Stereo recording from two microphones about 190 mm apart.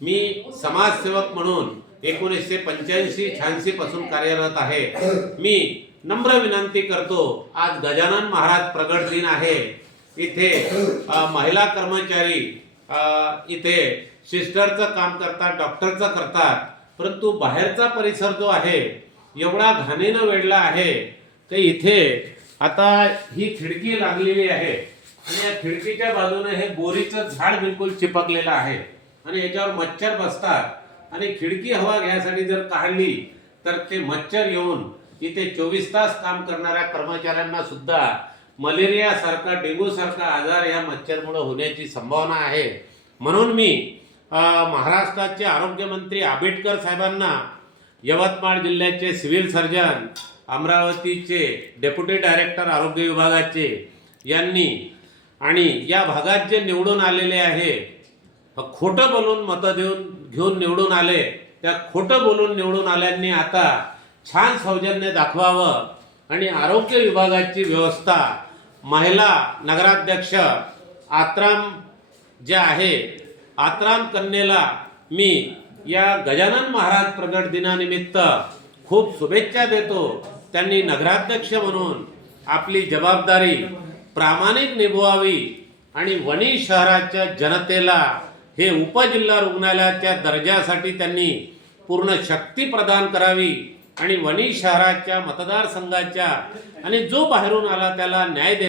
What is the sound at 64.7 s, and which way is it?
A man's voice, 25° right (ahead or behind).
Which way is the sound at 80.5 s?
25° right (ahead or behind).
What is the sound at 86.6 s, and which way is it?
A man's voice, 20° right (ahead or behind).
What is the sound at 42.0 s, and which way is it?
Speech, 25° right (ahead or behind).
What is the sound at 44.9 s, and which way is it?
Speech, 25° right (ahead or behind).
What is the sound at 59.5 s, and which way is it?
A man's voice, 20° right (ahead or behind).